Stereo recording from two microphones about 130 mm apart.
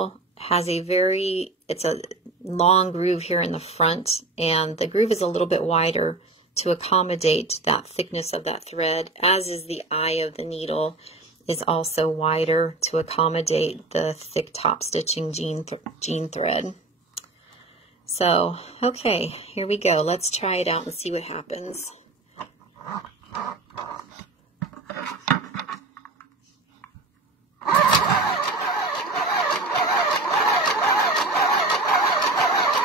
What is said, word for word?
has a very, it's a long groove here in the front, and the groove is a little bit wider to accommodate that thickness of that thread, as is the eye of the needle is also wider to accommodate the thick top stitching jean, th jean thread. So, okay, here we go. Let's try it out and see what happens.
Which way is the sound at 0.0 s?
50° left (ahead or behind).